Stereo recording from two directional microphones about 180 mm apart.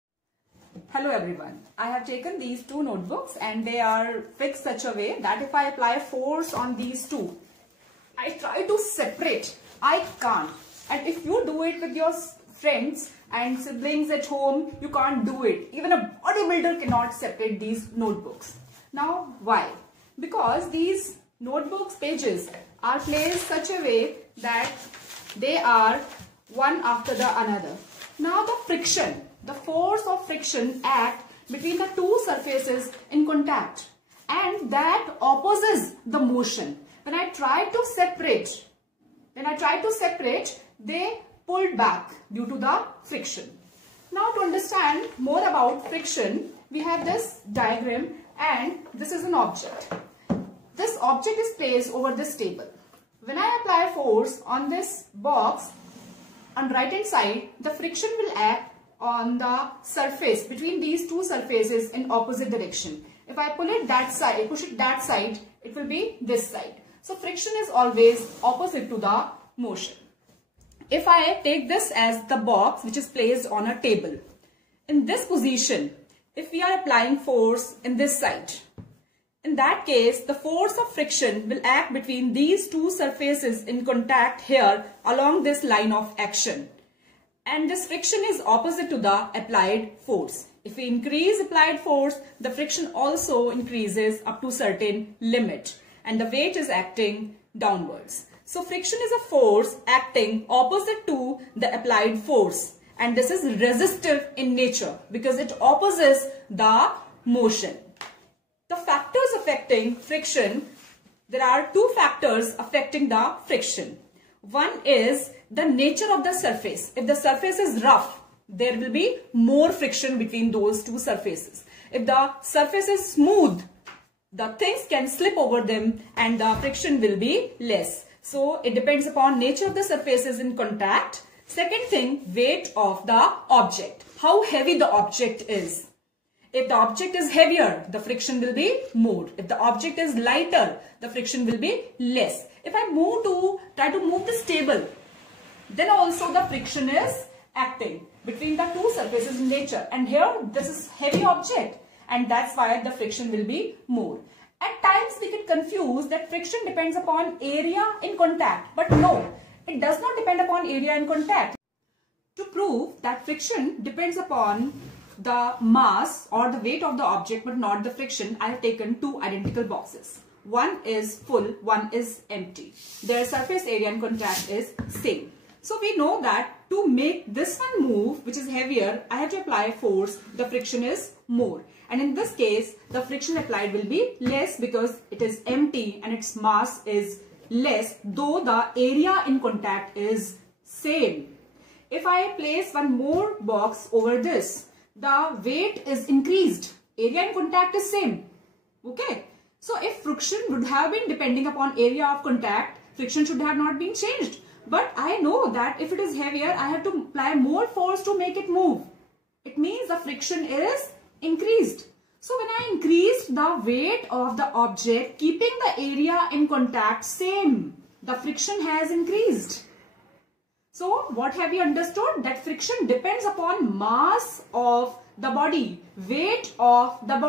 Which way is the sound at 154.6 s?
20° left (ahead or behind).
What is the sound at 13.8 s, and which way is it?
A woman's voice, 15° left (ahead or behind).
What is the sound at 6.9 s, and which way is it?
A woman's voice, 20° left (ahead or behind).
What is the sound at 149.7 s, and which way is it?
A woman's voice, 20° left (ahead or behind).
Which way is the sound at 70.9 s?
55° left (ahead or behind).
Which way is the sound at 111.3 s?
55° left (ahead or behind).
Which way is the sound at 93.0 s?
55° left (ahead or behind).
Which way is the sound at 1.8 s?
20° left (ahead or behind).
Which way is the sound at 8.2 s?
15° left (ahead or behind).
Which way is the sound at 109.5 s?
60° left (ahead or behind).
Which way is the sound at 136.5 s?
50° left (ahead or behind).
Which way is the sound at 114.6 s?
55° left (ahead or behind).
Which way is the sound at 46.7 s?
20° left (ahead or behind).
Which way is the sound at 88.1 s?
60° left (ahead or behind).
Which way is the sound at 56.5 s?
20° left (ahead or behind).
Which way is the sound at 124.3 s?
50° left (ahead or behind).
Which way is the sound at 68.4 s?
20° left (ahead or behind).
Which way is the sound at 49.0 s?
15° left (ahead or behind).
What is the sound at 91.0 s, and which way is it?
Speech, 55° left (ahead or behind).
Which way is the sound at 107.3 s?
55° left (ahead or behind).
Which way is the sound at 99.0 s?
60° left (ahead or behind).